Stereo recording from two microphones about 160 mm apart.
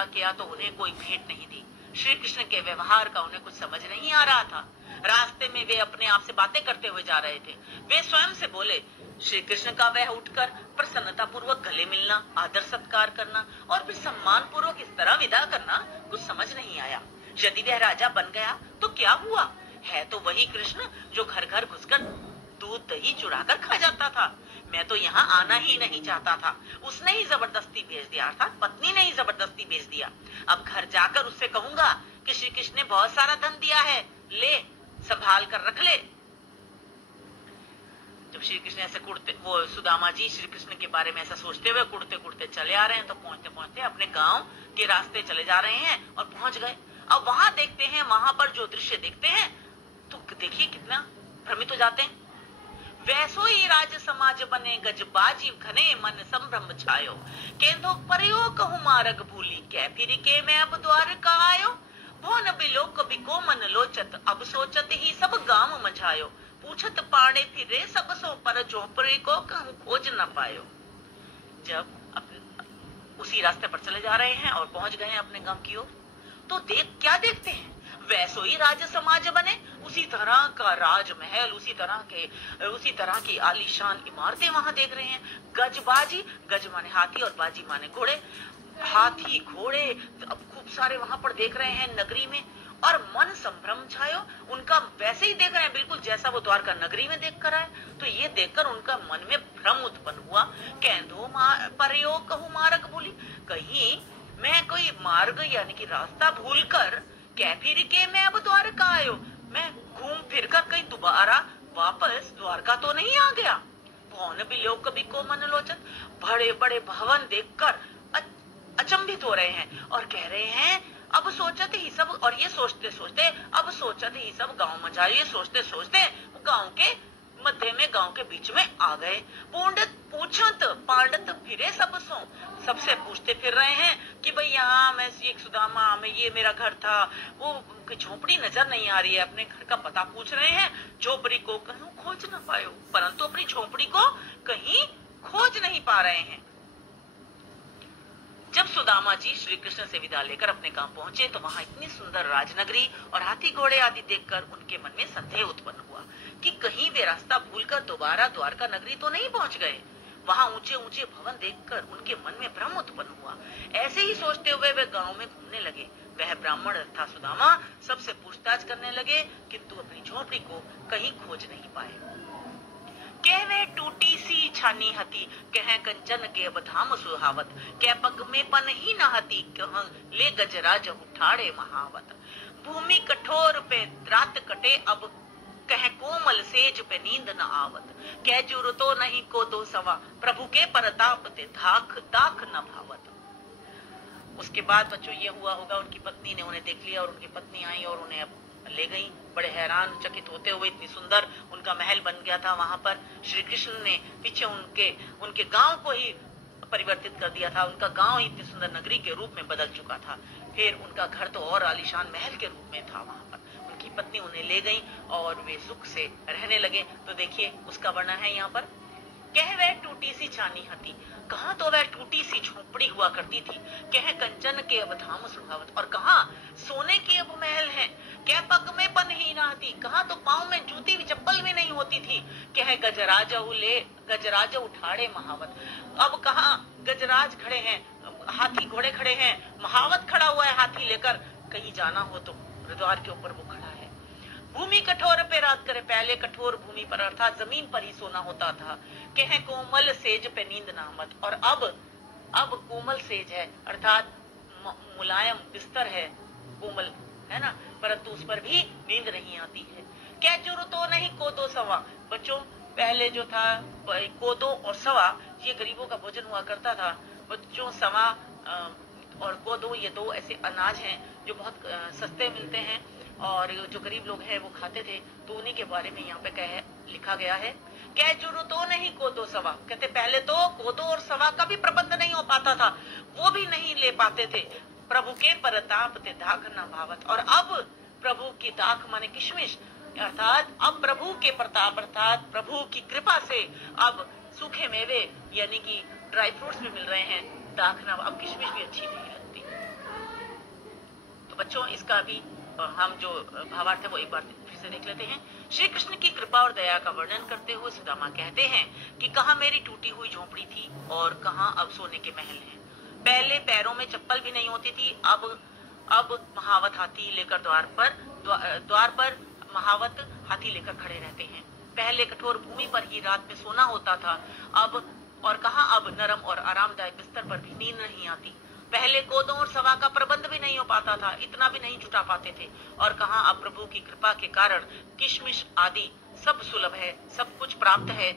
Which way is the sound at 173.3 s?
10° left (ahead or behind).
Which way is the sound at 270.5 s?
10° left (ahead or behind).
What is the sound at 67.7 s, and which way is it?
A man's voice, 10° left (ahead or behind).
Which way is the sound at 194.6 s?
10° left (ahead or behind).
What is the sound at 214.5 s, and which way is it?
Speech, 10° left (ahead or behind).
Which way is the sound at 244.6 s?
10° left (ahead or behind).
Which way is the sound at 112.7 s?
10° left (ahead or behind).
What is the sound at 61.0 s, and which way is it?
Speech, 10° left (ahead or behind).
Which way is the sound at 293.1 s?
10° left (ahead or behind).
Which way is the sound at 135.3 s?
10° left (ahead or behind).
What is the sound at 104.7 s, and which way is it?
Speech, 10° left (ahead or behind).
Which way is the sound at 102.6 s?
10° left (ahead or behind).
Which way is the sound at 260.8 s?
10° left (ahead or behind).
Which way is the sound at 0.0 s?
10° left (ahead or behind).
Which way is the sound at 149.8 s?
10° left (ahead or behind).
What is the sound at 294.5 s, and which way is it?
A man's voice, 10° left (ahead or behind).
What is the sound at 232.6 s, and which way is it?
A man's voice, 10° left (ahead or behind).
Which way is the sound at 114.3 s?
10° left (ahead or behind).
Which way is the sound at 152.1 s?
10° left (ahead or behind).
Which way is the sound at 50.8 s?
10° left (ahead or behind).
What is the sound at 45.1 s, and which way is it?
Speech, 10° left (ahead or behind).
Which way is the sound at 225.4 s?
10° left (ahead or behind).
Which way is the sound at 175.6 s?
10° left (ahead or behind).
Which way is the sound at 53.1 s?
10° left (ahead or behind).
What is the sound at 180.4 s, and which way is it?
Speech, 10° left (ahead or behind).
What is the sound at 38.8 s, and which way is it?
A woman's voice, 15° left (ahead or behind).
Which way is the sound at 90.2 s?
10° left (ahead or behind).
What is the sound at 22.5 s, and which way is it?
A woman's voice, 10° left (ahead or behind).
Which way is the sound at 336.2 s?
10° left (ahead or behind).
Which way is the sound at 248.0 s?
10° left (ahead or behind).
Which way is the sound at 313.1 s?
10° left (ahead or behind).